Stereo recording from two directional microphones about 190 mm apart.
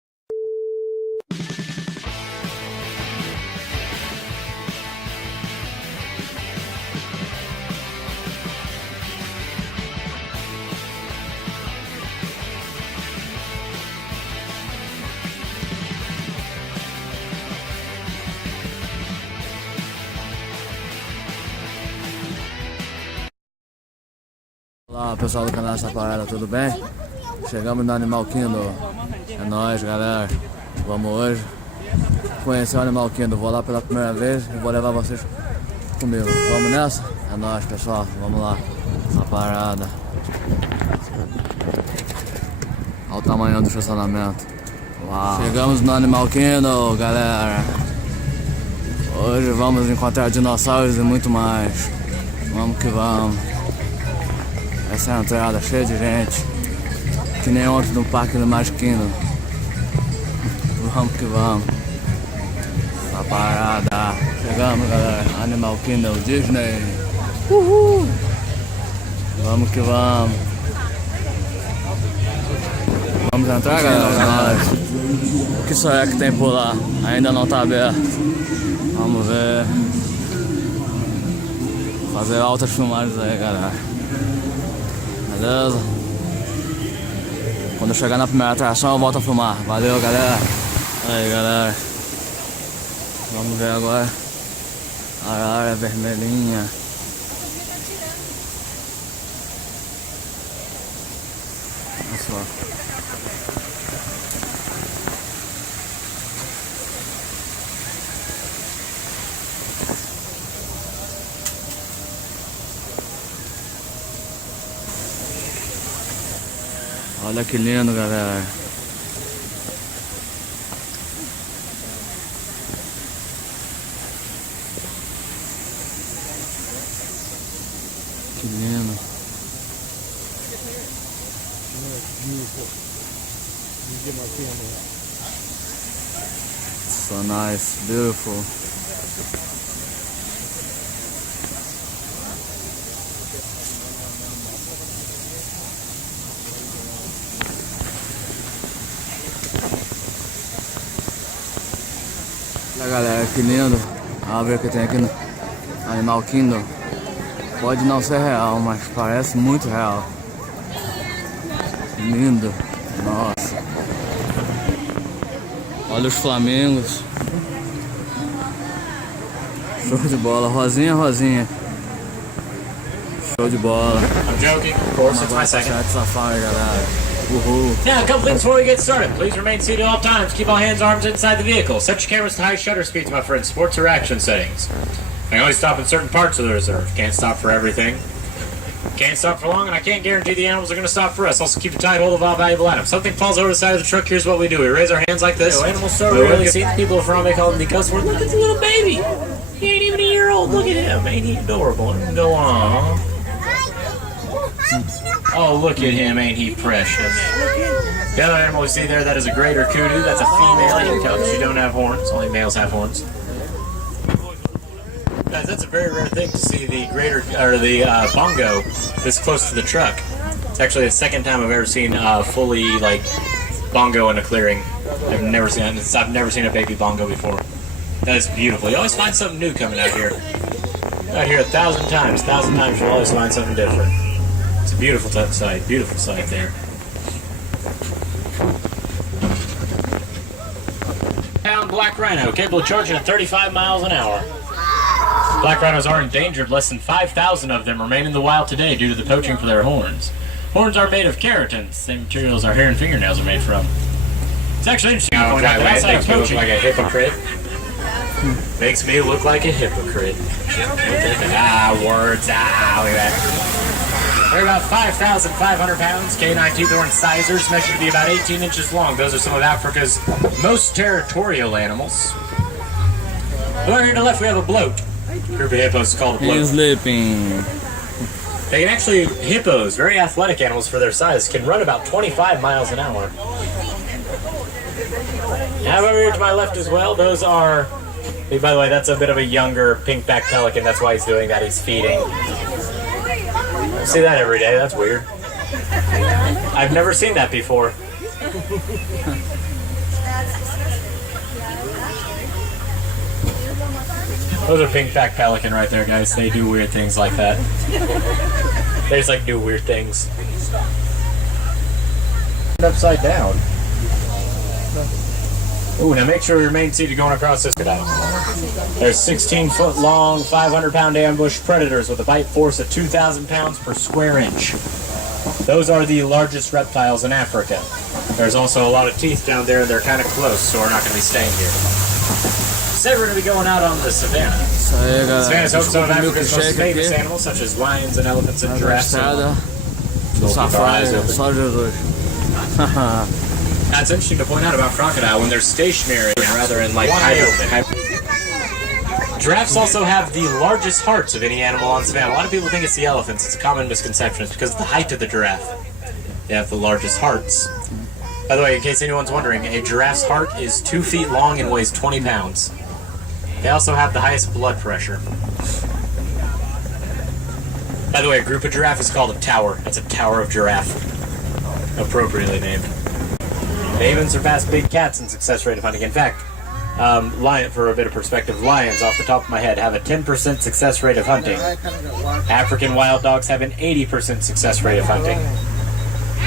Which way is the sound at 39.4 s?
20° right (ahead or behind).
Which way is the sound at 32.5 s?
20° right (ahead or behind).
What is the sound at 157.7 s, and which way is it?
Speech, 5° right (ahead or behind).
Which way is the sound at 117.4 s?
5° right (ahead or behind).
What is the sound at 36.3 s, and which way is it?
Speech, 55° right (ahead or behind).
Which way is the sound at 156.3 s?
5° right (ahead or behind).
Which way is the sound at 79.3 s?
30° right (ahead or behind).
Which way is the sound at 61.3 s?
10° right (ahead or behind).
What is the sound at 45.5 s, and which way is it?
Speech, 10° right (ahead or behind).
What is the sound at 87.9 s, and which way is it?
Speech, 15° right (ahead or behind).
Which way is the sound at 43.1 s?
5° right (ahead or behind).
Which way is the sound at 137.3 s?
5° right (ahead or behind).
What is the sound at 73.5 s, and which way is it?
Speech, centre (ahead or behind).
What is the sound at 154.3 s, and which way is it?
Speech, 5° right (ahead or behind).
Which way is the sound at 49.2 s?
5° right (ahead or behind).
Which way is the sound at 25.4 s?
20° right (ahead or behind).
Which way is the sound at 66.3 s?
Centre (ahead or behind).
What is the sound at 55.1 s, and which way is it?
Speech, 5° right (ahead or behind).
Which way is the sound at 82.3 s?
25° right (ahead or behind).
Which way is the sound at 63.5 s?
5° right (ahead or behind).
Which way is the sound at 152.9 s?
10° right (ahead or behind).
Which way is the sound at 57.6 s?
5° right (ahead or behind).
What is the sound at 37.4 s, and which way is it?
A man's voice, 20° right (ahead or behind).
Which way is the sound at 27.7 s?
20° right (ahead or behind).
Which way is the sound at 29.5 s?
25° right (ahead or behind).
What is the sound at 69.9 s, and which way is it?
Speech, centre (ahead or behind).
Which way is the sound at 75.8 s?
10° right (ahead or behind).